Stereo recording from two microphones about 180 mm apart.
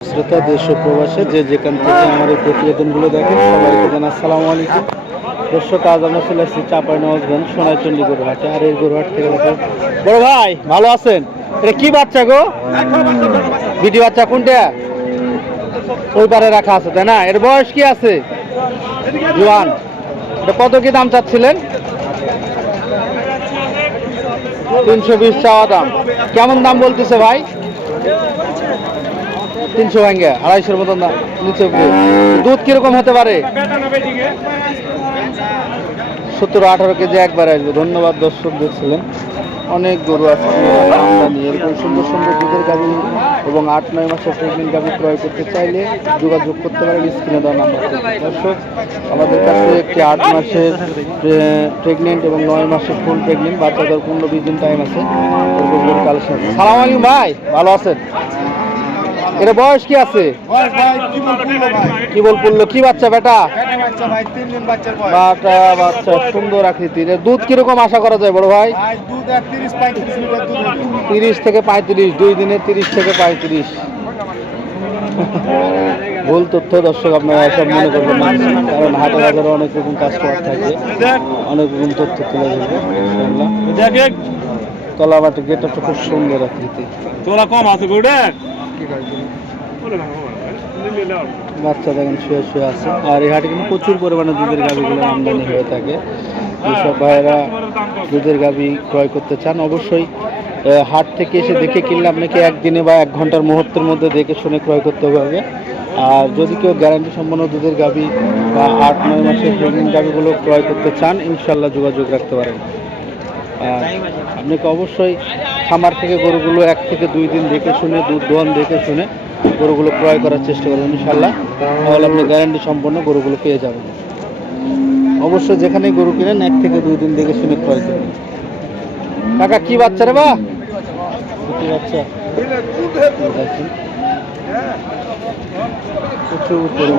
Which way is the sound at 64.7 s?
Centre (ahead or behind).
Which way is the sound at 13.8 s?
15° right (ahead or behind).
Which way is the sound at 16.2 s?
15° right (ahead or behind).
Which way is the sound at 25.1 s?
10° right (ahead or behind).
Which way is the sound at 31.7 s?
45° left (ahead or behind).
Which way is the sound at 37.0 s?
15° right (ahead or behind).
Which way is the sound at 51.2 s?
15° right (ahead or behind).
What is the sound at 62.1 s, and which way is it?
Speech, 15° right (ahead or behind).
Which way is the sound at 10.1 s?
20° right (ahead or behind).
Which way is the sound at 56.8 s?
15° right (ahead or behind).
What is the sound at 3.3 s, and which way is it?
Speech, 40° left (ahead or behind).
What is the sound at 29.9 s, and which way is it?
Speech, 10° right (ahead or behind).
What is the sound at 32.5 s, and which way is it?
Speech, 10° right (ahead or behind).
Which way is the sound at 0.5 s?
Centre (ahead or behind).